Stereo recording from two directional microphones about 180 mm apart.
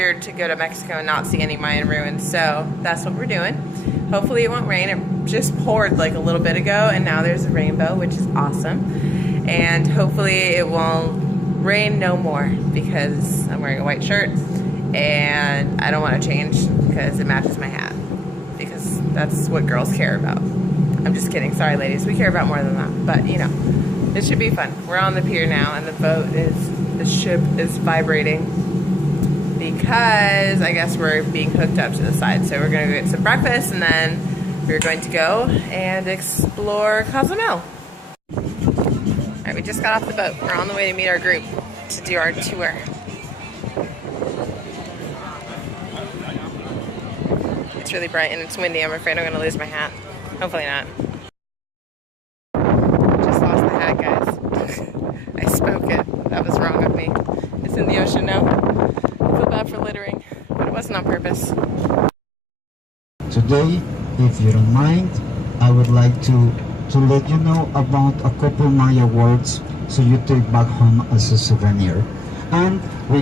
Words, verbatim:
weird to go to Mexico and not see any Mayan ruins, so that's what we're doing. Hopefully it won't rain. It just poured like a little bit ago, and now there's a rainbow, which is awesome. And hopefully it won't rain no more, because I'm wearing a white shirt and I don't want to change because it matches my hat, because that's what girls care about. I'm just kidding. Sorry, ladies. We care about more than that, but you know, it should be fun. We're on the pier now, and the boat is, the ship is vibrating because I guess we're being hooked up to the side. So we're going to go get some breakfast, and then we're going to go and explore Cozumel. All right, we just got off the boat. We're on the way to meet our group to do our tour. It's really bright and it's windy. I'm afraid I'm going to lose my hat. Hopefully not. Just lost the hat, guys. I spoke it. That was wrong of me. It's in the ocean now. I feel bad for littering, but it wasn't on purpose. Today, if you don't mind, I would like to, to let you know about a couple Maya words so you take back home as a souvenir. And we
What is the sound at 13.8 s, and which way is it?
Speech, 10° left (ahead or behind).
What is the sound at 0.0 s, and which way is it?
Speech, 5° left (ahead or behind).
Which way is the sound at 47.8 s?
10° left (ahead or behind).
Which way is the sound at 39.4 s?
10° left (ahead or behind).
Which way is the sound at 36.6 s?
10° left (ahead or behind).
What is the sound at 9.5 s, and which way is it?
Speech, 5° left (ahead or behind).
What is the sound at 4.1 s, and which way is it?
Speech, 10° left (ahead or behind).